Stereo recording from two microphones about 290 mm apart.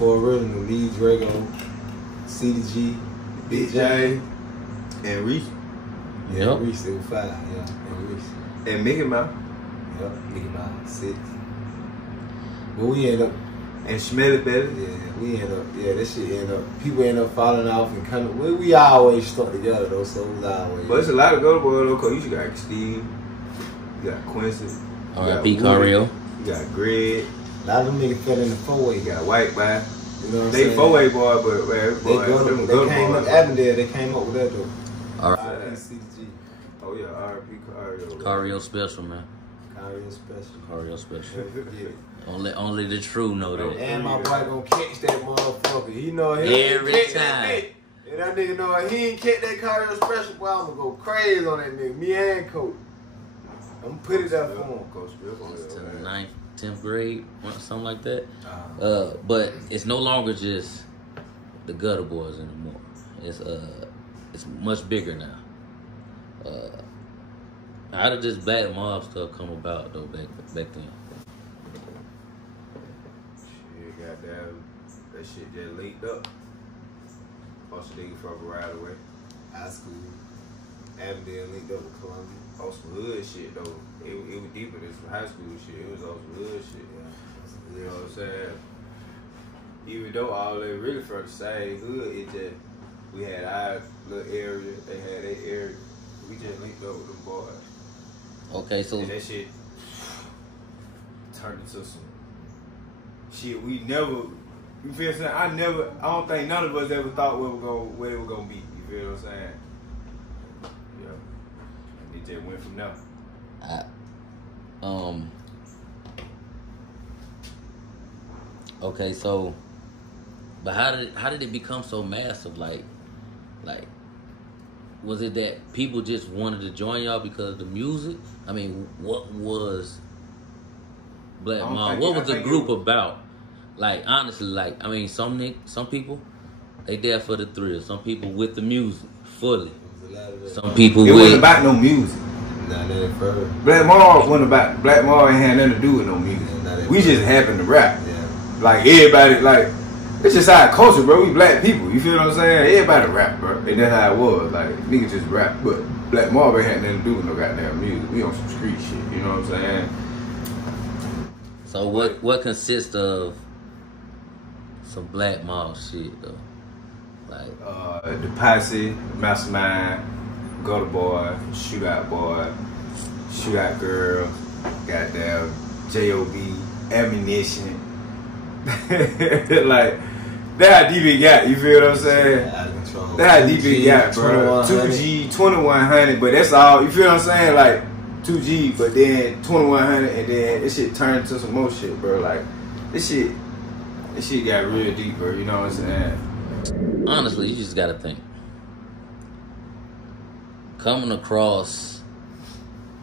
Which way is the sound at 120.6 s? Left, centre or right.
Centre.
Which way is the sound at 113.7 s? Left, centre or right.
Centre.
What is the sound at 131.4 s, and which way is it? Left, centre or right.
Speech, centre.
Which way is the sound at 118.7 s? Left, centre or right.
Centre.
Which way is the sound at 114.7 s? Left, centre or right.
Centre.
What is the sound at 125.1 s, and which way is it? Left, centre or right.
Speech, centre.